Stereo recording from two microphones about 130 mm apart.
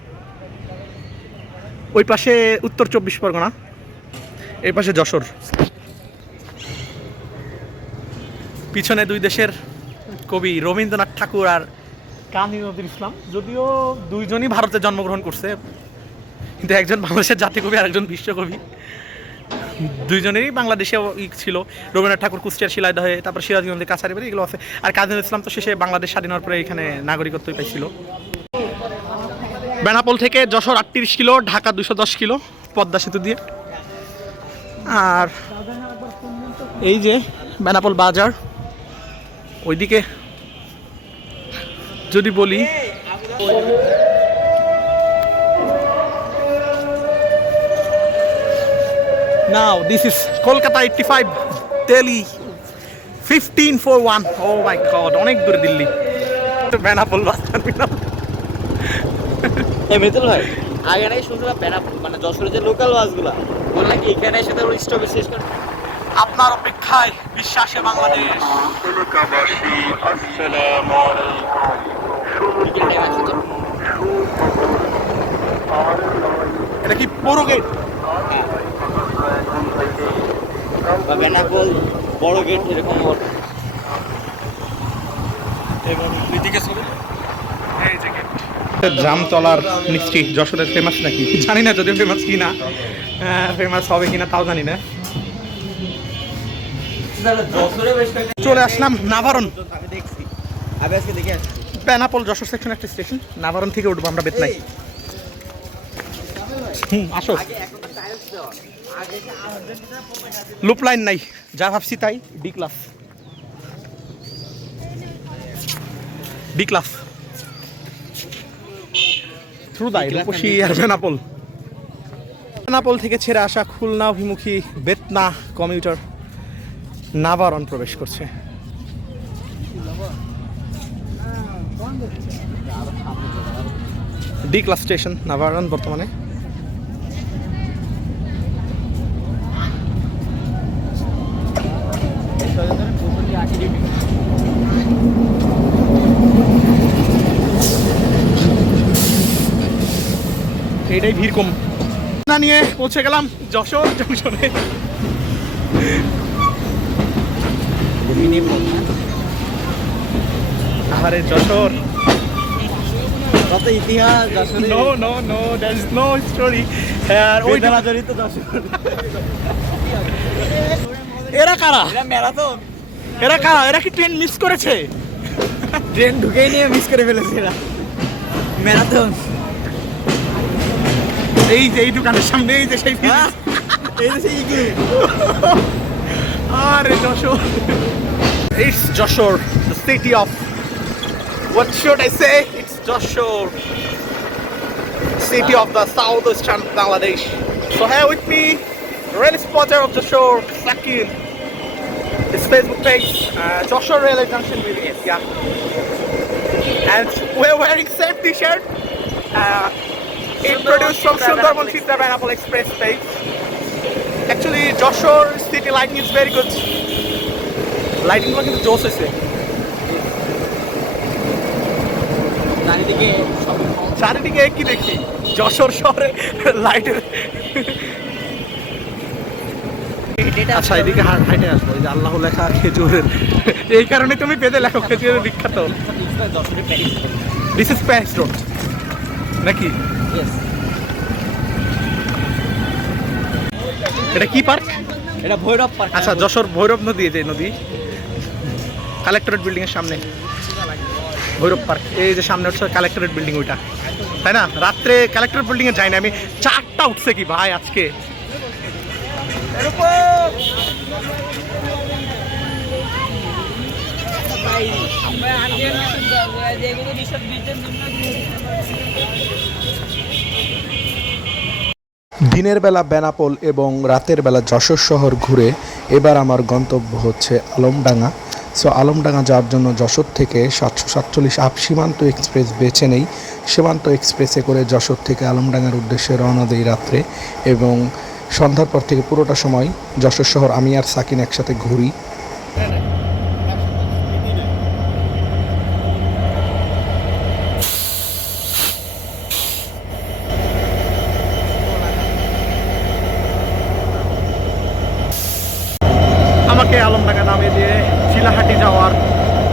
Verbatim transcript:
ওই পাশে উত্তর চব্বিশ পরগনা, এই পাশে যশোর। পিছনে দুই দেশের কবি রবীন্দ্রনাথ ঠাকুর আর কাজী নজরুল ইসলাম। যদিও দুইজনই ভারতে জন্মগ্রহণ করছে, কিন্তু একজন বাংলাদেশের জাতীয় কবি আর একজন বিশ্বকবি। দুইজনেরই বাংলাদেশে ছিল। রবীন্দ্রনাথ ঠাকুর কুষ্টিয়ার শিলাইদহে, তারপর সিরাজগঞ্জের কাছারি বাড়ি, এগুলো আছে। আর কাজী নজরুল ইসলাম তো শেষে বাংলাদেশ স্বাধীন হওয়ার পরে এখানে নাগরিকত্বই পাইছিল। বেনাপোল থেকে যশোর আটত্রিশ কিলো, ঢাকা দুশো দশ কিলো পদ্মা সেতু দিয়ে। আর এই যে বেনাপোল বাজার, ওইদিকে যদি বলি now this is Kolkata eighty-five, Delhi fifteen forty-one. oh my god, অনেক দূরে দিল্লি। Benapole bus terminal. এই মেতুল ভাই, আগে নাকি শুনছিলাম বেনাপোল মানে যশোরের যে লোকাল বাসগুলা বললাম কি এখানে এসে তার স্টপে শেষ করে। আপনার অপেক্ষায় বিশ্বাসে বাংলাদেশ। এলাকাবাসী আসসালামু আলাইকুম। এটা কি বড় গেট? বা বেনাপোল বড় গেট এরকম। এবং এদিকে চলে এই যে গেট। জামতলার মিষ্টি যশোরের ফেমাস নাকি জানি না, যদিও ফেমাস কি না, ফেমাস হবে কিনা তাও জানি না। চলে আসলাম নাভারণ। বেনাপোল যশোর সেকশন একটা স্টেশন। নাভারণ থেকে উঠবো আমরা বেতনাই। হুম আসো। লুপ লাইন নাই, যা ভাবছি তাই। D class, D class through দাই রূপসী আর বেনাপোল। বেনাপোল থেকে ছেড়ে আসা খুলনা অভিমুখী বেতনা কমিউটার নাভারণ প্রবেশ করছে। ডি ক্লাস স্টেশন নাভারণ বর্তমানে। এইটাই ভিড় কম না নিয়ে পৌঁছে গেলাম যশোর জংশনে। আরে যশোর কত ইতিহাস যশোরে। No no no there is no story. আর ওই জড়িত যশোর। এরা কারা? এরা ম্যারাথন। এরা কারা? এরা কি ট্রেন মিস করেছে? ট্রেন ঢুকেই নিয়ে মিস করে ফেলেছে এরা। ম্যারাথন। এই যে এই দোকানের সামনে এই যে সেই এই যে সেই ইগলু। আরে Jessore. It's Joshore, the city of, what should I say? It's Joshore, city of the southeastern Bangladesh. So here with me, rail spotter of Joshore, Sakin. His Facebook page, uh, Joshore Railway Junction maybe, yeah. And we're wearing same t-shirt. Uh, introduced from Sundarban Chitra Pineapple Express page. Actually, Joshore city lighting is very good. Lighting গুলো কিন্তু জোস হয়েছে। চারিদিকে চারিদিকে কি দেখি? যশোর শহরে লাইটের। আচ্ছা এদিকে হাইটে আসবো। এই যে আল্লাহ লেখা খেজুরের, এই কারণে তুমি পেতে লেখো খেজুরের বিখ্যাত। দিস ইজ প্যারিস রোড নাকি? এটা কি পার্ক? এটা ভৈরব পার্ক। আচ্ছা যশোর ভৈরব নদী, এই যে নদী কালেক্টরেট বিল্ডিং এর সামনে ভৈরব পার্ক। এই যে সামনে হচ্ছে কালেক্টরেট বিল্ডিং, ওইটা তাই না? রাত্রে কালেক্টরেট বিল্ডিং এ যাই না আমি, চারটা উঠছে কি ভাই আজকে। দিনের বেলা বেনাপোল এবং রাতের বেলা যশোর শহর ঘুরে এবার আমার গন্তব্য হচ্ছে আলমডাঙ্গা। সো আলমডাঙ্গা যাওয়ার জন্য যশোর থেকে সাতশো সাতচল্লিশ আপ সীমান্ত এক্সপ্রেস বেছে নেই। সীমান্ত এক্সপ্রেসে করে যশোর থেকে আলমডাঙ্গার উদ্দেশ্যে রওনা দেই রাত্রে, এবং সন্ধ্যার পর থেকে পুরোটা সময় যশোর শহর আমি আর সাকিন একসাথে ঘুরি। আমাকে আলমডাঙ্গা নামিয়ে দিয়ে চিলাহাটি যাওয়ার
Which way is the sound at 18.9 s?
5° right (ahead or behind).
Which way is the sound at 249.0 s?
Centre (ahead or behind).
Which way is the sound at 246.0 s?
5° left (ahead or behind).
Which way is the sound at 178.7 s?
90° right.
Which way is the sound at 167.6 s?
90° right.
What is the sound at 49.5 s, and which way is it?
Speech, 55° left (ahead or behind).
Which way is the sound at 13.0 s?
15° right (ahead or behind).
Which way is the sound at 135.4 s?
25° right (ahead or behind).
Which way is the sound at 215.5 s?
5° left (ahead or behind).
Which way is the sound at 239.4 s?
5° right (ahead or behind).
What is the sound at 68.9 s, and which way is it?
Speech, 25° right (ahead or behind).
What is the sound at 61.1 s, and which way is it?
Speech, 45° left (ahead or behind).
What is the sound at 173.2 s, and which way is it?
Speech, 20° left (ahead or behind).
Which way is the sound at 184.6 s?
10° right (ahead or behind).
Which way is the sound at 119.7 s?
30° left (ahead or behind).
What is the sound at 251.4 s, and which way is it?
Speech, 10° left (ahead or behind).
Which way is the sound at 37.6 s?
30° left (ahead or behind).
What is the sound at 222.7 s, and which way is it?
Speech, 35° right (ahead or behind).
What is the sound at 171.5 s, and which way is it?
Speech, 40° left (ahead or behind).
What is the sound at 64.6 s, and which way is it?
Speech, 40° left (ahead or behind).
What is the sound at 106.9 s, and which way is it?
Speech, 45° left (ahead or behind).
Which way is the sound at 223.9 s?
5° left (ahead or behind).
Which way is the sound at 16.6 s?
5° left (ahead or behind).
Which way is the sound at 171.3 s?
30° left (ahead or behind).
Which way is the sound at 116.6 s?
Centre (ahead or behind).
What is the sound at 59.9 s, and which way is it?
Speech, 70° left (ahead or behind).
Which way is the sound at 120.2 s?
40° left (ahead or behind).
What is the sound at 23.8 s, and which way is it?
Speech, centre (ahead or behind).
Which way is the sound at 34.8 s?
15° left (ahead or behind).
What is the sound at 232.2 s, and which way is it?
Speech, 25° left (ahead or behind).